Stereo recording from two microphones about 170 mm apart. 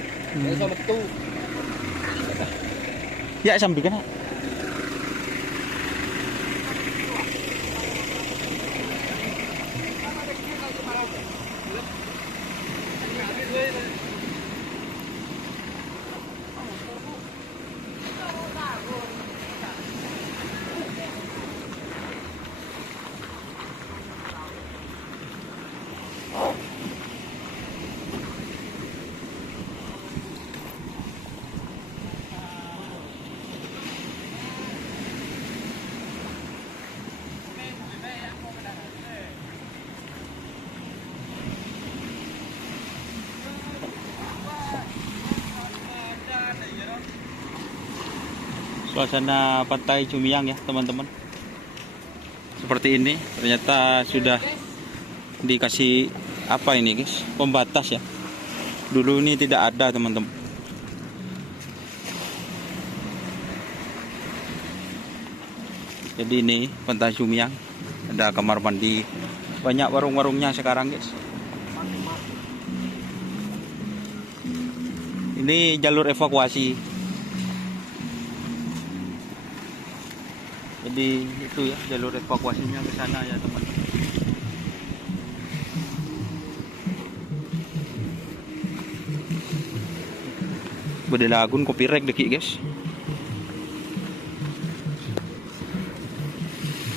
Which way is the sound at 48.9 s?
40° right (ahead or behind).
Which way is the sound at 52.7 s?
25° right (ahead or behind).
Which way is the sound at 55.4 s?
30° right (ahead or behind).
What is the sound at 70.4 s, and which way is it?
A man's voice, 10° right (ahead or behind).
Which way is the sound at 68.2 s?
15° right (ahead or behind).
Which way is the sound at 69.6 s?
5° right (ahead or behind).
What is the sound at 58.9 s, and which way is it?
A man's voice, 25° right (ahead or behind).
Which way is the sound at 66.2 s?
35° right (ahead or behind).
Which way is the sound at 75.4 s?
25° right (ahead or behind).